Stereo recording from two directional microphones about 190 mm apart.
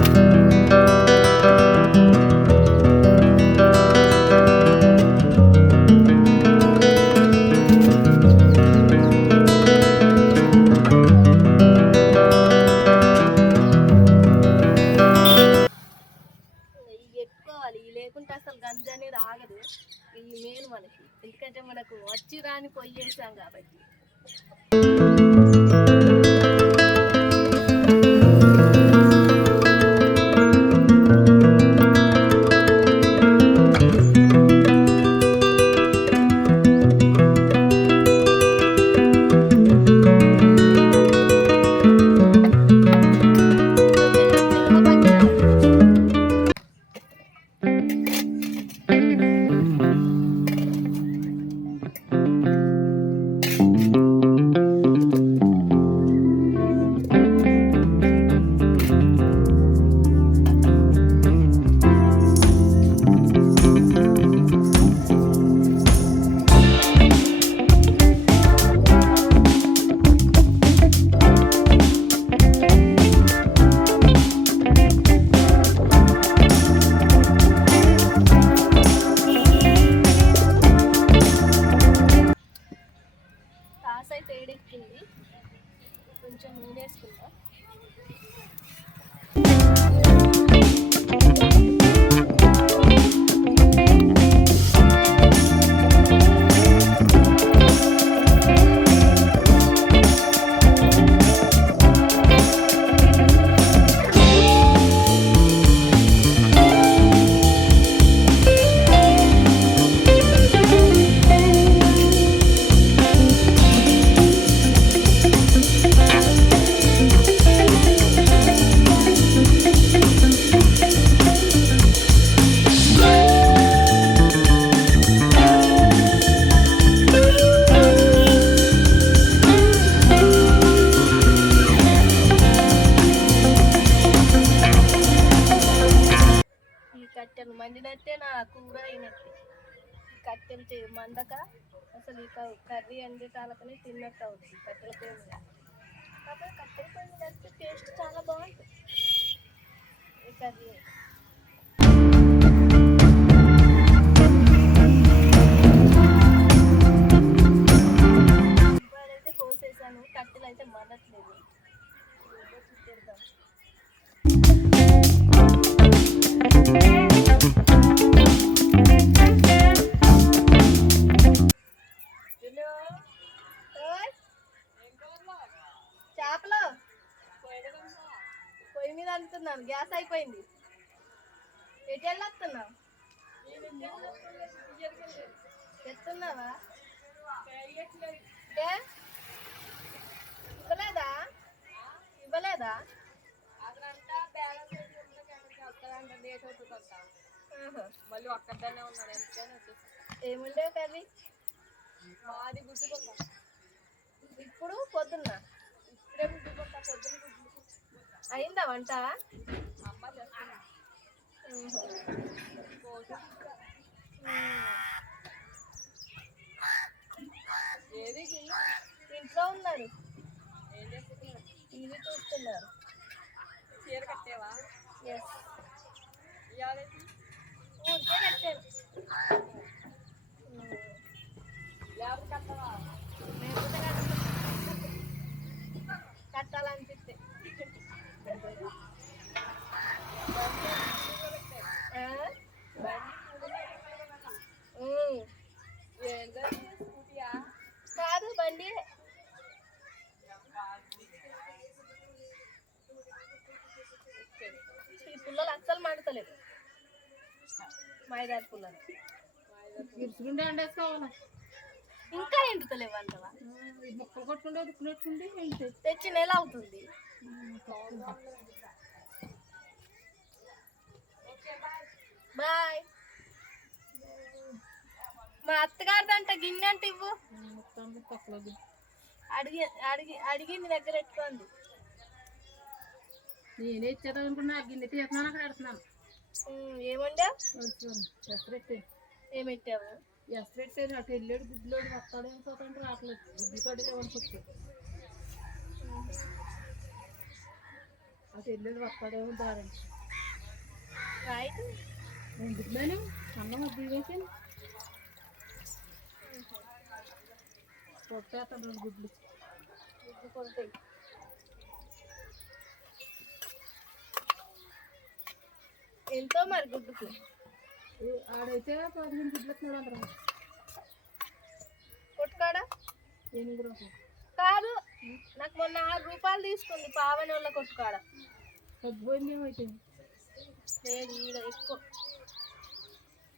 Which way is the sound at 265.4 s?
Centre (ahead or behind).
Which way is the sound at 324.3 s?
5° left (ahead or behind).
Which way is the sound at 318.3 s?
50° right (ahead or behind).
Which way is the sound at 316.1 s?
5° right (ahead or behind).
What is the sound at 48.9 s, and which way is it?
Music, centre (ahead or behind).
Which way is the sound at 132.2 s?
Centre (ahead or behind).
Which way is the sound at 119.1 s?
Centre (ahead or behind).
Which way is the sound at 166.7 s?
Centre (ahead or behind).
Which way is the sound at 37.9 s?
Centre (ahead or behind).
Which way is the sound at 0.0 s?
Centre (ahead or behind).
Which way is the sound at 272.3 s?
Centre (ahead or behind).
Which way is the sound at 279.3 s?
10° left (ahead or behind).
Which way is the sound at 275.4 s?
5° left (ahead or behind).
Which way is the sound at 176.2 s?
Centre (ahead or behind).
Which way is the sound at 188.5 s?
Centre (ahead or behind).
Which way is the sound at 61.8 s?
Centre (ahead or behind).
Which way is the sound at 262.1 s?
5° left (ahead or behind).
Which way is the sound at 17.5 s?
5° right (ahead or behind).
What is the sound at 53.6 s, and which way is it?
Music, centre (ahead or behind).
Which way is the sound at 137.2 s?
Centre (ahead or behind).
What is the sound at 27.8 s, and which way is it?
Music, centre (ahead or behind).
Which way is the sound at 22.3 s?
5° right (ahead or behind).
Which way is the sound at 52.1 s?
Centre (ahead or behind).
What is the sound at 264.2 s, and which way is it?
A woman's voice, 60° right (ahead or behind).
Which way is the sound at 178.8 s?
Centre (ahead or behind).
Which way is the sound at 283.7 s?
60° right (ahead or behind).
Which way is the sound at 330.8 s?
Centre (ahead or behind).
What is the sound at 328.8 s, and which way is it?
Speech, 60° right (ahead or behind).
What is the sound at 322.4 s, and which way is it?
Speech, centre (ahead or behind).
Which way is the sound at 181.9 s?
5° left (ahead or behind).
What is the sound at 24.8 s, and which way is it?
Music, centre (ahead or behind).